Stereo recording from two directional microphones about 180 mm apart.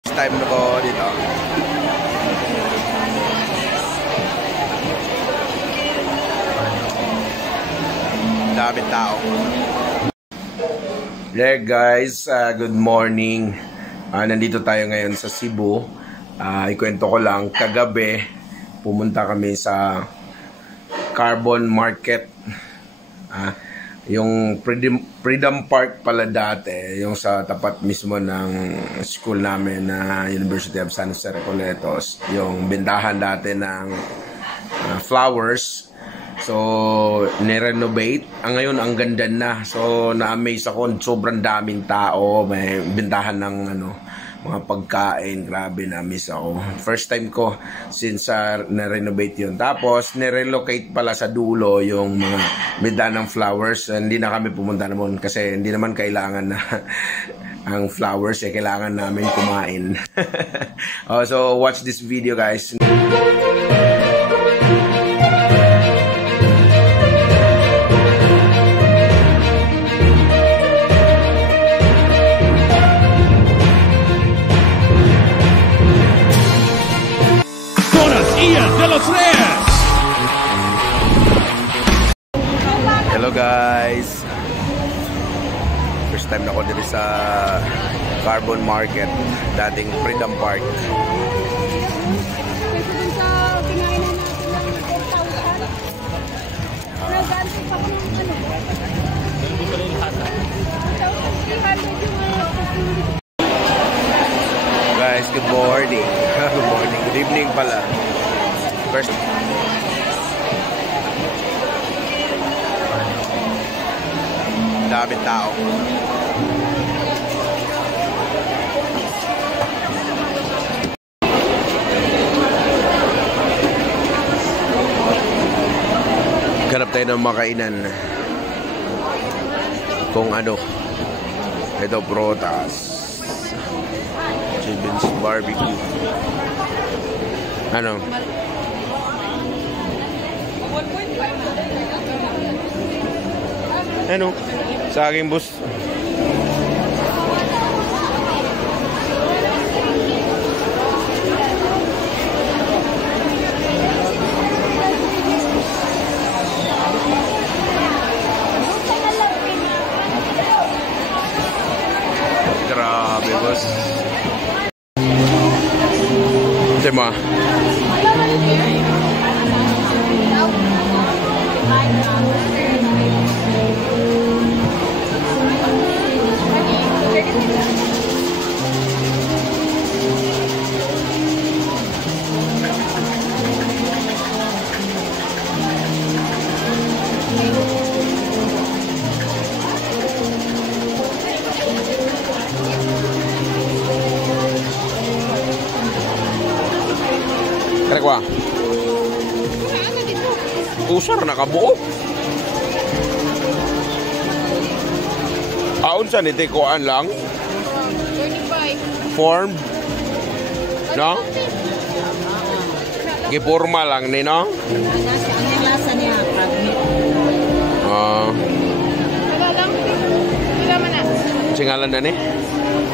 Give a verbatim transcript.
Time na ko dito. Daming tao. There guys, uh, good morning. Uh, nandito tayo ngayon sa Cebu. Uh, ikwento ko lang, kagabi pumunta kami sa Carbon Market. Uh, yung Freedom, Freedom Park pala dati, yung sa tapat mismo ng school namin na University of San Jose Recoletos, yung bintahan dati ng uh, flowers. So, nirenovate. Ang ngayon, ang ganda na. So, na-amaze ako. Sobrang daming tao. May bintahan ng ano, mga pagkain. Grabe, na-amaze ako. First time ko since uh, na-renovate yun. Tapos, nirelocate pala sa dulo yung mga bintahan ng flowers. Hindi na kami pumunta naman kasi hindi naman kailangan na ang flowers. Eh, kailangan namin kumain. oh, so, watch this video, guys. Hello guys, first time na ako dito sa Carbon Market, dating Freedom Park. Guys, good morning. Good morning, good evening pala. First daming tao. Ganap tayo ng makainan. Kung ano, ito prutas, Chibins barbecue. Ano? Ano? Sa aking bus. Grabe, boss. Tema. Kaya usar nakabuo. Aun sa nitikuan lang? twenty-five. Formed? No? Gipurma lang ni, no? Ang lasa niya. Ah. Singalan na ni?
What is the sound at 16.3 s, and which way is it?
Speech, 10° left (ahead or behind).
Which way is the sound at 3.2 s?
15° right (ahead or behind).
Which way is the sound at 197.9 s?
25° left (ahead or behind).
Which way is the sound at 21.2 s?
10° left (ahead or behind).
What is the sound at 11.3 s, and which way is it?
Speech, 10° left (ahead or behind).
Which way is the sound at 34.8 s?
5° left (ahead or behind).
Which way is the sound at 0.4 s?
Centre (ahead or behind).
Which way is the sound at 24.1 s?
5° left (ahead or behind).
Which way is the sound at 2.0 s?
Centre (ahead or behind).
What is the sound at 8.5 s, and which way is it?
Speech, centre (ahead or behind).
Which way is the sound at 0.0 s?
Centre (ahead or behind).